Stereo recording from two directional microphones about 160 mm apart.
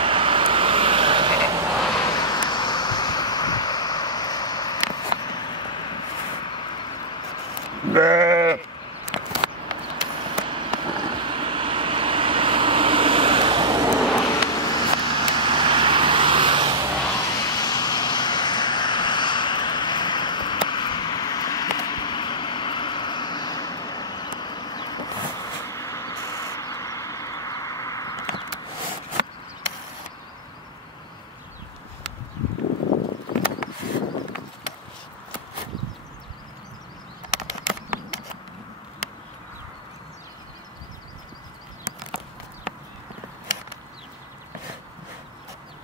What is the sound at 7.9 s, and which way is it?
Sheep, 20° right (ahead or behind).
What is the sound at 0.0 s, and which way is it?
Vehicle, 35° right (ahead or behind).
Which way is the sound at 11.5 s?
30° right (ahead or behind).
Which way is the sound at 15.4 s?
30° right (ahead or behind).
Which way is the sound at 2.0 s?
25° left (ahead or behind).